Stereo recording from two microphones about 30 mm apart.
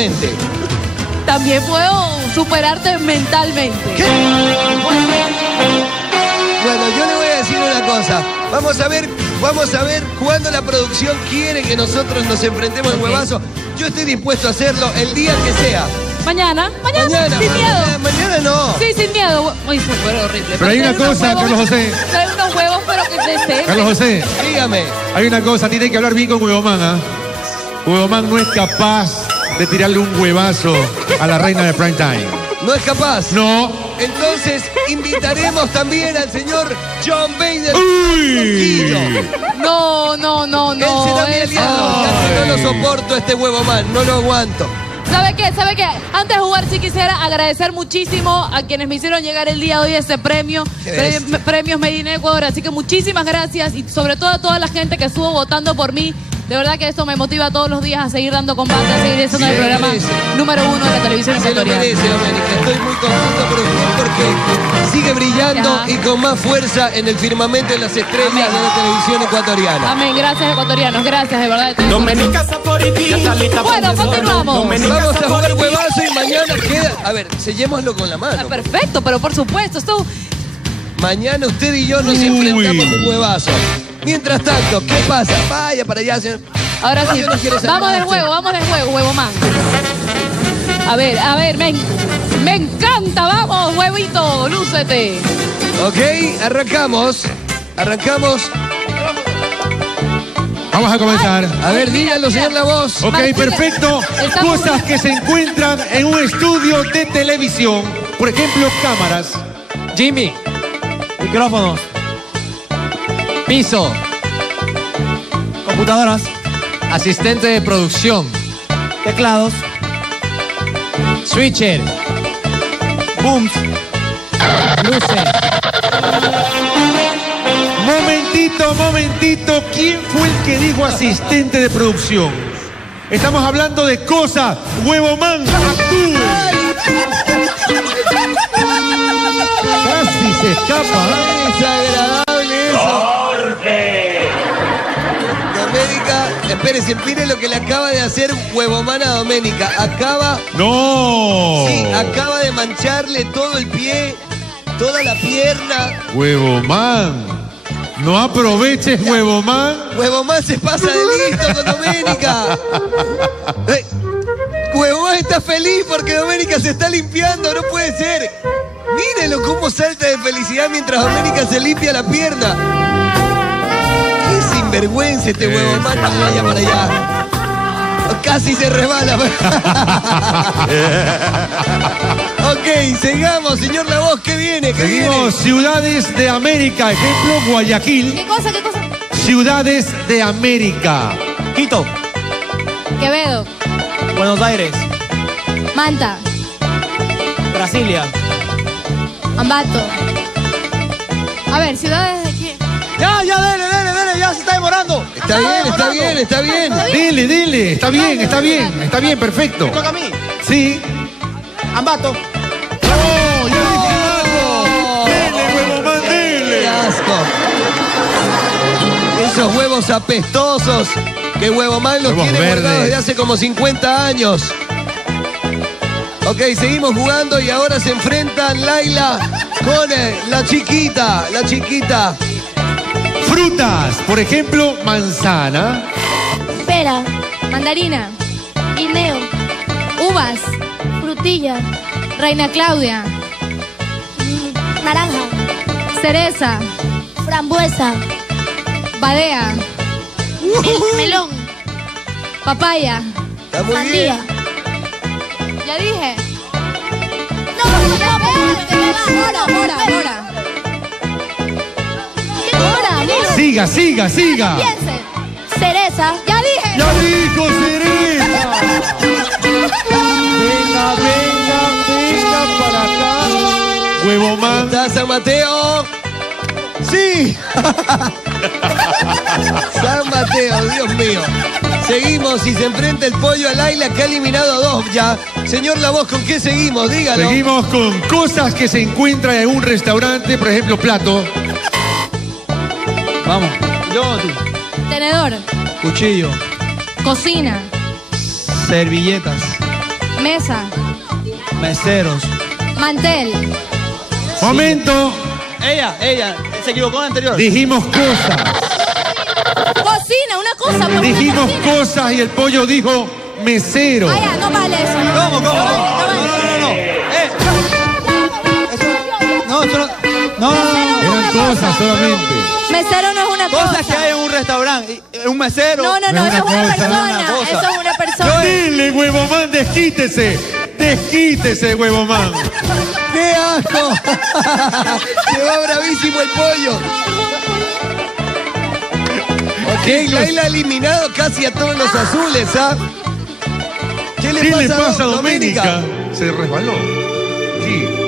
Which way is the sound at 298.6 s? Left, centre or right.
Right.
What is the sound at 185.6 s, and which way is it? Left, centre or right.
Speech, right.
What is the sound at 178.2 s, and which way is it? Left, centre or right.
Speech, right.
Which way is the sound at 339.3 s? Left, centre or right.
Right.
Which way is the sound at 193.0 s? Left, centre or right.
Right.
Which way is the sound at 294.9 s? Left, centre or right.
Right.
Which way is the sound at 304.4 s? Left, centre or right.
Right.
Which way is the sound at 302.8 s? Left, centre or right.
Right.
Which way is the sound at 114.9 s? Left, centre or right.
Right.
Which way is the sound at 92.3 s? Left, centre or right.
Right.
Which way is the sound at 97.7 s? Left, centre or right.
Right.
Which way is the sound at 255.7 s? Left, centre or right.
Right.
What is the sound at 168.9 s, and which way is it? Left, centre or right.
Speech, right.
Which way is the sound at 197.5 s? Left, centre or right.
Right.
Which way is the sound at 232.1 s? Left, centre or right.
Right.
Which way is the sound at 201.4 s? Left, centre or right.
Right.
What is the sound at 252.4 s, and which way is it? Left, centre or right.
Speech, right.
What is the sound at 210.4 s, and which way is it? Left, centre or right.
Music, right.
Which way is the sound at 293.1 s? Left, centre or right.
Right.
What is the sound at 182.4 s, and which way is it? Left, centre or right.
Speech, right.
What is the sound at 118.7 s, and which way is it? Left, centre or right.
Music, right.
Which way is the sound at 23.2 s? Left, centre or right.
Right.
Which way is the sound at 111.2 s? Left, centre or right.
Right.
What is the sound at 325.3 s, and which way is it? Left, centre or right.
A man's voice, right.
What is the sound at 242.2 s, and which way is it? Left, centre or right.
Speech, right.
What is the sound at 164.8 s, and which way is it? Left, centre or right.
A man's voice, right.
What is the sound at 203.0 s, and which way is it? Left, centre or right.
Music, right.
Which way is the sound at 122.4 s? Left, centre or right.
Right.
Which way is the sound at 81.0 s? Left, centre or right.
Right.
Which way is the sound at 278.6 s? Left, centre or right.
Right.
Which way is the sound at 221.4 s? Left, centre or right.
Right.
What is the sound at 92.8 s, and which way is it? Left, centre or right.
Speech, right.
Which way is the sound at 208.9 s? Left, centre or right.
Right.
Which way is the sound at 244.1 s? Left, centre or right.
Right.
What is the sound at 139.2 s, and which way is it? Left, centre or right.
A man's voice, right.